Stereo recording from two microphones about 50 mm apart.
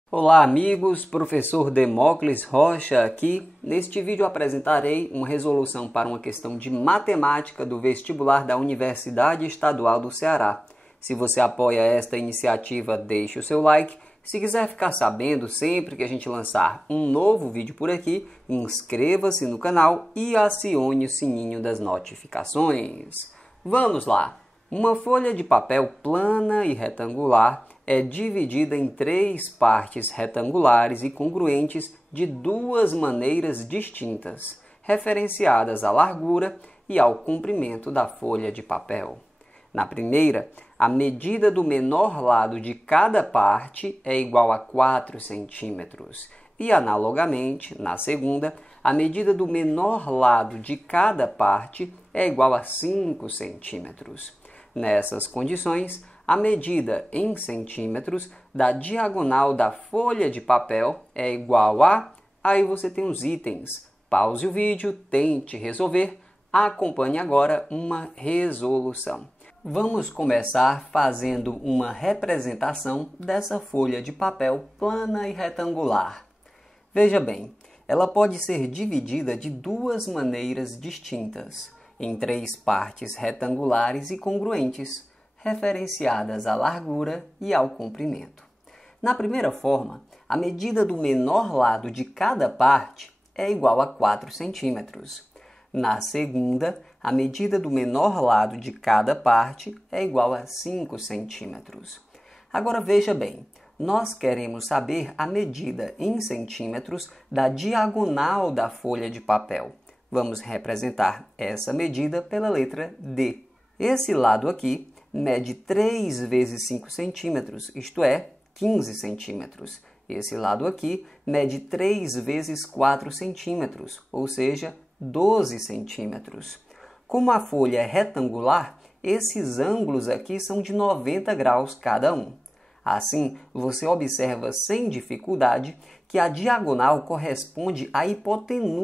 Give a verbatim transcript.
Olá amigos, professor Demócles Rocha aqui. Neste vídeo apresentarei uma resolução para uma questão de matemática do vestibular da Universidade Estadual do Ceará. Se você apoia esta iniciativa, deixe o seu like. Se quiser ficar sabendo sempre que a gente lançar um novo vídeo por aqui, inscreva-se no canal e acione o sininho das notificações. Vamos lá! Uma folha de papel plana e retangular é dividida em três partes retangulares e congruentes de duas maneiras distintas, referenciadas à largura e ao comprimento da folha de papel. Na primeira, a medida do menor lado de cada parte é igual a quatro centímetros e, analogamente, na segunda, a medida do menor lado de cada parte é igual a cinco centímetros. Nessas condições, a medida em centímetros da diagonal da folha de papel é igual a... Aí você tem os itens. Pause o vídeo, tente resolver. Acompanhe agora uma resolução. Vamos começar fazendo uma representação dessa folha de papel plana e retangular. Veja bem, ela pode ser dividida de duas maneiras distintas, em três partes retangulares e congruentes, referenciadas à largura e ao comprimento. Na primeira forma, a medida do menor lado de cada parte é igual a quatro centímetros. Na segunda, a medida do menor lado de cada parte é igual a cinco centímetros. Agora veja bem, nós queremos saber a medida em centímetros da diagonal da folha de papel. Vamos representar essa medida pela letra D. Esse lado aqui mede três vezes cinco centímetros, isto é, quinze centímetros. Esse lado aqui mede três vezes quatro centímetros, ou seja, doze centímetros. Como a folha é retangular, esses ângulos aqui são de noventa graus cada um. Assim, você observa sem dificuldade que a diagonal corresponde à hipotenusa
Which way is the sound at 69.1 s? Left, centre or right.
Centre.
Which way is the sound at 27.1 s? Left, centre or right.
Left.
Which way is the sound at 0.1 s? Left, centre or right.
Left.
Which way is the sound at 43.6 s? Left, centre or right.
Left.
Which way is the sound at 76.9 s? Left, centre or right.
Centre.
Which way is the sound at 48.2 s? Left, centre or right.
Left.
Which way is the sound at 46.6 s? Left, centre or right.
Left.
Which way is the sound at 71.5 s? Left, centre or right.
Centre.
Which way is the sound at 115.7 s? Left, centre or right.
Centre.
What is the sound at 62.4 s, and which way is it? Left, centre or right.
Speech, left.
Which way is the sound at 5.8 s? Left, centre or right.
Centre.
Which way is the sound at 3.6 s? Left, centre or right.
Left.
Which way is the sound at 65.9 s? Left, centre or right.
Left.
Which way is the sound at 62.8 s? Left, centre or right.
Centre.